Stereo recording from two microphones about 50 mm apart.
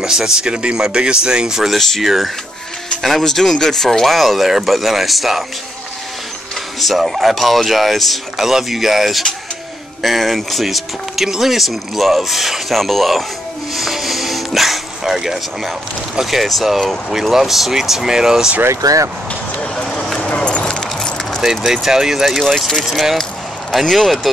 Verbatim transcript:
That's going to be my biggest thing for this year. And I was doing good for a while there, but then I stopped. So, I apologize. I love you guys. And please, give me, leave me some love down below. Alright guys, I'm out. Okay, so we love sweet tomatoes, right Grant? They, they tell you that you like sweet tomatoes? I knew it. Those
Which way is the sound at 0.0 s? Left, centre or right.
Centre.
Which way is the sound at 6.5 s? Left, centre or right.
Centre.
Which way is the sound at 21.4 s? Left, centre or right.
Centre.